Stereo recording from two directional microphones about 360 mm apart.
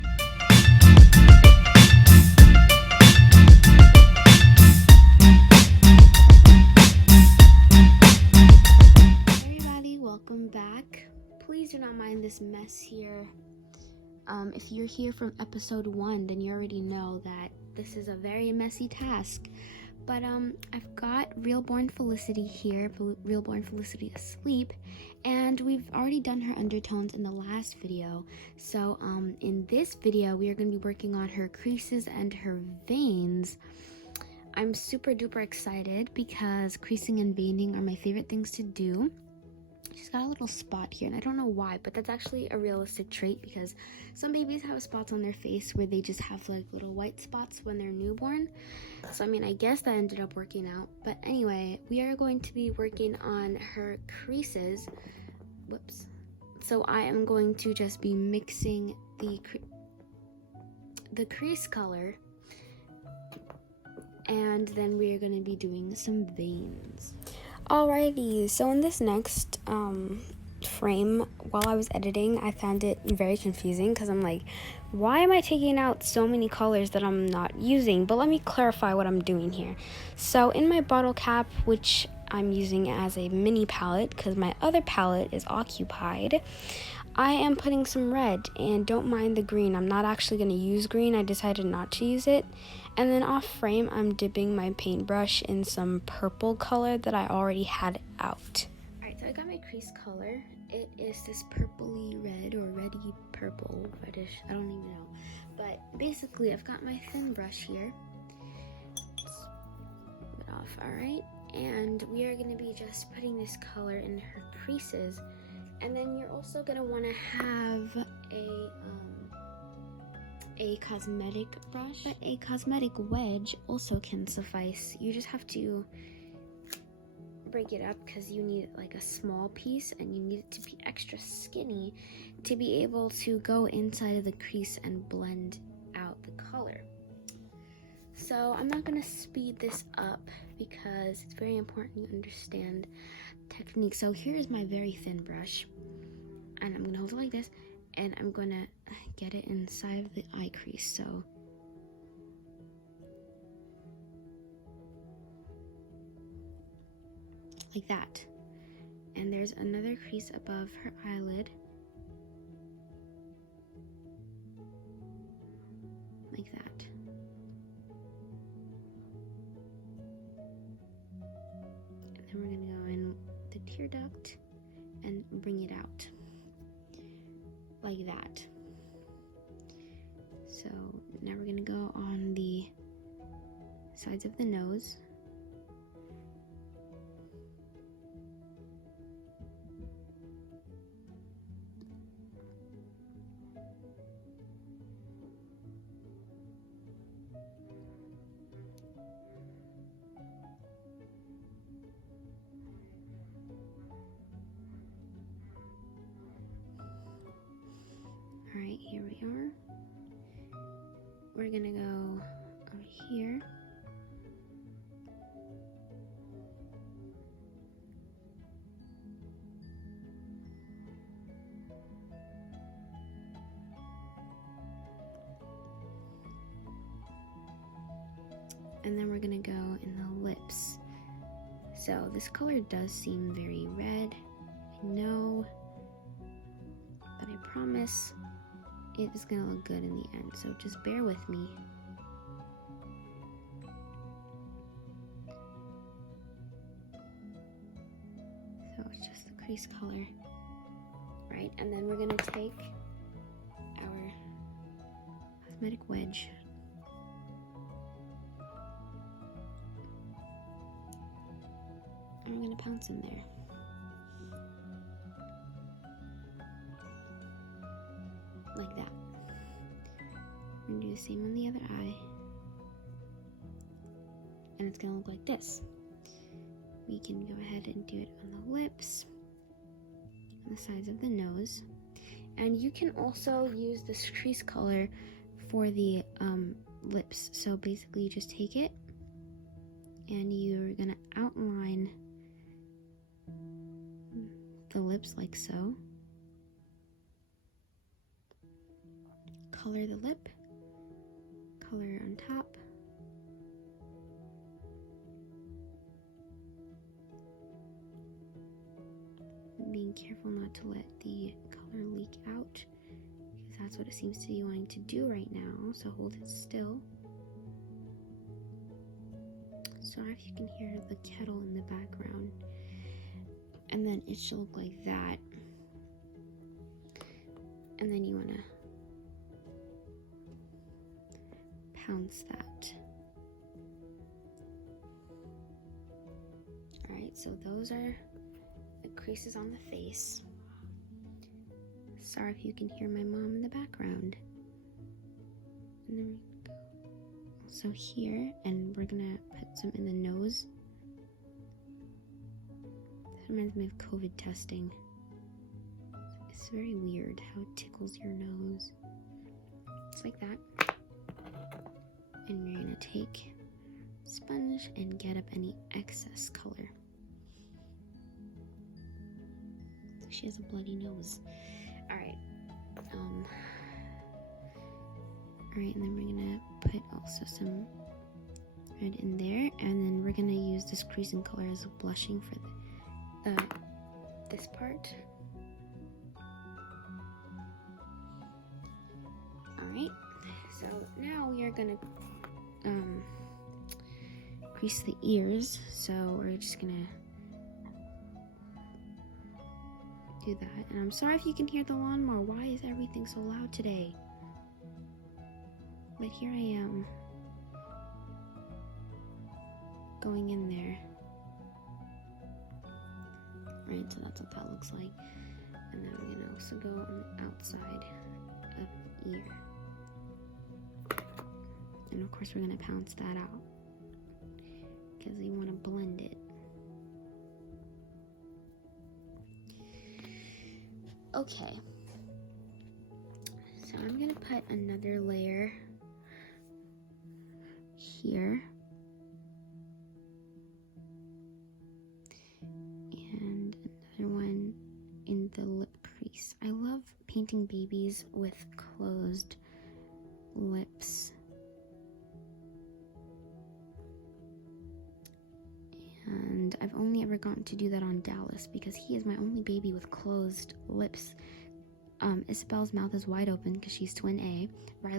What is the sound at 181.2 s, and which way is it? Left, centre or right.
Speech, right.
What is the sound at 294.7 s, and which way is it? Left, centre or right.
A woman's voice, right.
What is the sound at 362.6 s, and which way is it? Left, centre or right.
Speech, right.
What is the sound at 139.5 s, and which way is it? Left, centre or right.
Speech, right.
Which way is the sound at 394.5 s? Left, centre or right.
Right.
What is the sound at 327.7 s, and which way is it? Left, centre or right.
Speech, right.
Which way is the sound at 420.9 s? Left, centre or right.
Centre.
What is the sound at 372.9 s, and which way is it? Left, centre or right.
Music, right.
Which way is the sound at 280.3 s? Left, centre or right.
Right.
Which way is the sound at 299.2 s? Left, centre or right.
Centre.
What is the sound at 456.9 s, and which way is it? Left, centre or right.
Speech, right.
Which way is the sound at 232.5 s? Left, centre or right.
Right.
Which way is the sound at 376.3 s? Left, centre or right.
Right.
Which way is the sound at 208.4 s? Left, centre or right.
Right.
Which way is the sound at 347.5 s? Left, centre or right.
Right.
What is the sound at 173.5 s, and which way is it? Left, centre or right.
Speech, right.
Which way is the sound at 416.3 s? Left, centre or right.
Right.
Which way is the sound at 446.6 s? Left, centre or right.
Right.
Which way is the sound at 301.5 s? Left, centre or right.
Right.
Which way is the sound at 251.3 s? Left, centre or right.
Right.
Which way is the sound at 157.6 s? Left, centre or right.
Centre.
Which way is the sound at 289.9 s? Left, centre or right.
Right.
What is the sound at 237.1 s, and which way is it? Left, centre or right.
Speech, right.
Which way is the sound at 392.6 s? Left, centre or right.
Right.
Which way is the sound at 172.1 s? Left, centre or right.
Right.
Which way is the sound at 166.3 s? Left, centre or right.
Right.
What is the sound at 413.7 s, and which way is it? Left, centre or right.
Speech, centre.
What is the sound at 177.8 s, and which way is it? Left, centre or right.
Speech, centre.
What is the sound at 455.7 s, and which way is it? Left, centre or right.
Music, right.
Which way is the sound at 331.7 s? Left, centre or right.
Right.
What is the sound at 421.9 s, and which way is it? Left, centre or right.
Speech, right.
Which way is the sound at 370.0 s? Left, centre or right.
Centre.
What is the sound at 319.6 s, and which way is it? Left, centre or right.
Speech, right.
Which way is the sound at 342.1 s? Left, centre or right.
Right.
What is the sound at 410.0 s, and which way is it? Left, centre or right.
Speech, right.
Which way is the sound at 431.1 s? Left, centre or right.
Centre.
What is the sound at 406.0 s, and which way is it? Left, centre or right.
Speech, right.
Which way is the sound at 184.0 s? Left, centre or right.
Right.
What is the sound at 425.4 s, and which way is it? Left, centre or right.
Speech, right.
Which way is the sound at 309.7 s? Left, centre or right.
Right.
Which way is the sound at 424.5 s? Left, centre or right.
Right.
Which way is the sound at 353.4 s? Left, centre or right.
Right.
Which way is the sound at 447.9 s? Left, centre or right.
Right.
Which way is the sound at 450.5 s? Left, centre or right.
Right.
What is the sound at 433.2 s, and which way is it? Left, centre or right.
Speech, right.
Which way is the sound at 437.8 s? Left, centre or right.
Right.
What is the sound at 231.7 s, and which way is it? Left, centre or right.
Speech, right.